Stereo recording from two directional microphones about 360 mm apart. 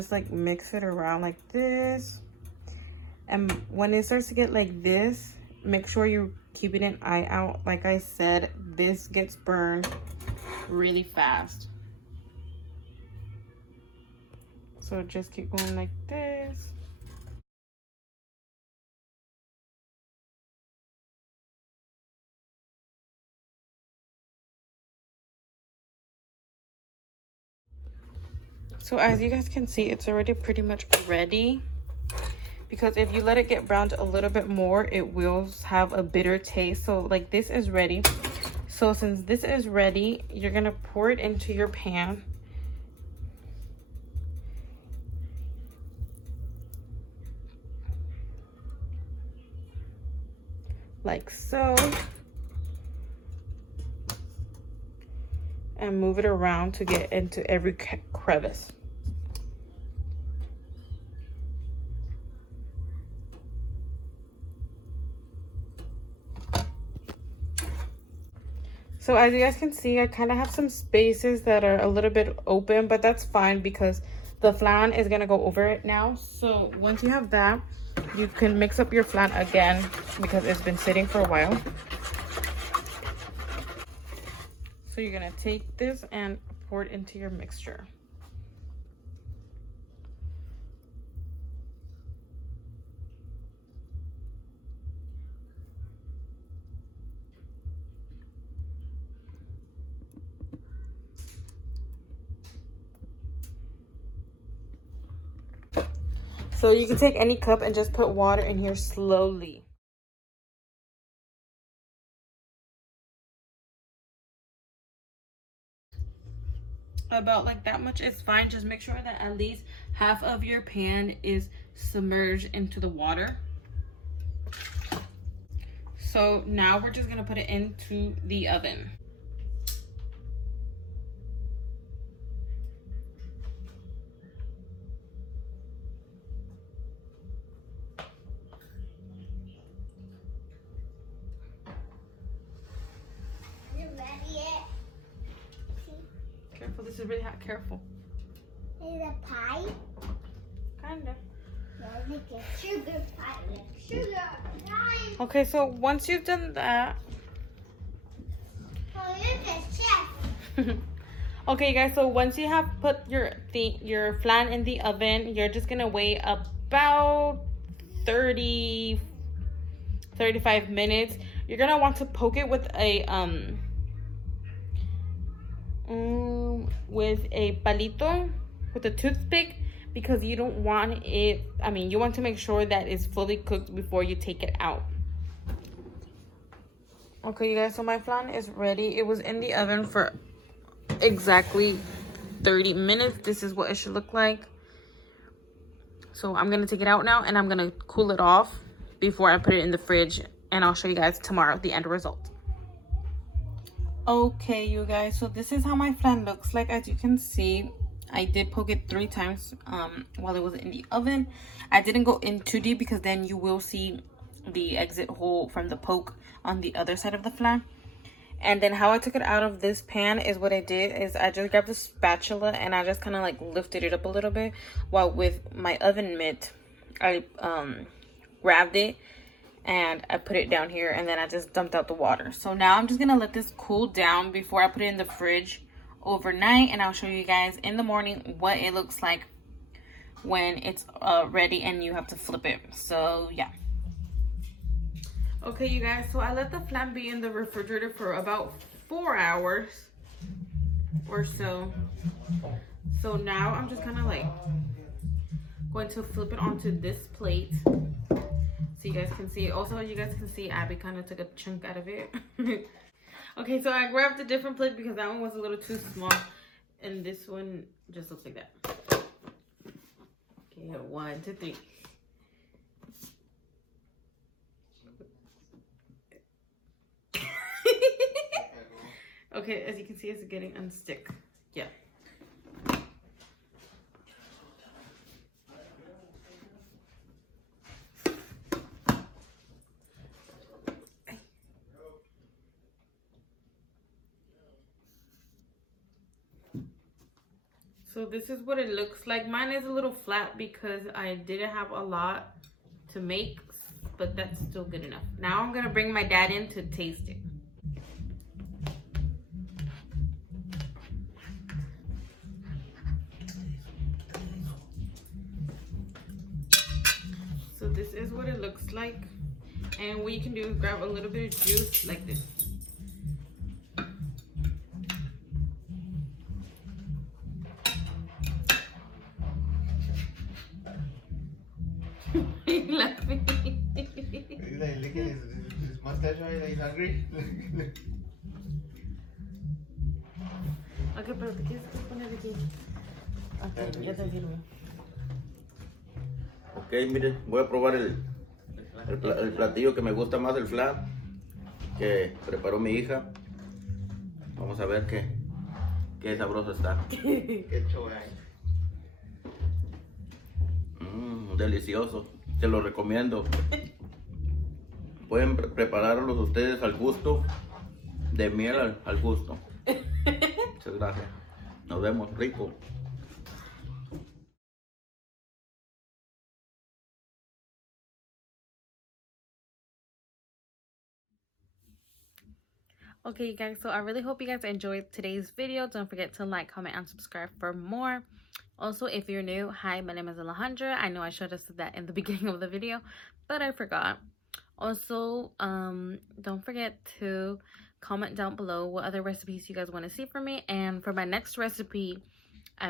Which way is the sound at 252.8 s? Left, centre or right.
Centre.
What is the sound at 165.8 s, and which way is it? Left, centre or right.
A woman's voice, centre.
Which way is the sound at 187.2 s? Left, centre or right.
Centre.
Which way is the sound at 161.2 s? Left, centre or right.
Centre.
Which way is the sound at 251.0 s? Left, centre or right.
Centre.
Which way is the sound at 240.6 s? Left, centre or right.
Centre.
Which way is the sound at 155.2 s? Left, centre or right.
Centre.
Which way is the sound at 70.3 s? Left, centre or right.
Centre.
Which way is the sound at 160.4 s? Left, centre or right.
Centre.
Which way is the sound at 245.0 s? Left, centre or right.
Centre.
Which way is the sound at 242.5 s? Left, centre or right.
Centre.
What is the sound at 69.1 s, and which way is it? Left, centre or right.
A woman's voice, left.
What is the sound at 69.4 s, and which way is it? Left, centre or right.
Speech, centre.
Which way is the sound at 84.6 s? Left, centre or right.
Centre.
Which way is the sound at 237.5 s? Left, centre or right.
Centre.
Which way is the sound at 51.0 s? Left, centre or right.
Centre.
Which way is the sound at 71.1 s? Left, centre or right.
Centre.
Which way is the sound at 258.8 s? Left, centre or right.
Centre.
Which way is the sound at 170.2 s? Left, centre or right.
Centre.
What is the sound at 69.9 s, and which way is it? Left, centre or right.
A woman's voice, left.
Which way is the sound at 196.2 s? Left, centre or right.
Centre.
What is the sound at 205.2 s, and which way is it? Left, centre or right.
Speech, centre.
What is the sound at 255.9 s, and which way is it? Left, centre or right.
A woman's voice, centre.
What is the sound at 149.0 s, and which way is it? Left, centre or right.
A child's voice, centre.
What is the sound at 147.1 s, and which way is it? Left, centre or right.
A woman's voice, centre.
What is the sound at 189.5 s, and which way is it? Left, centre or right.
Speech, centre.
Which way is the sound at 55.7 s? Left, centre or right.
Centre.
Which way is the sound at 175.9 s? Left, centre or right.
Centre.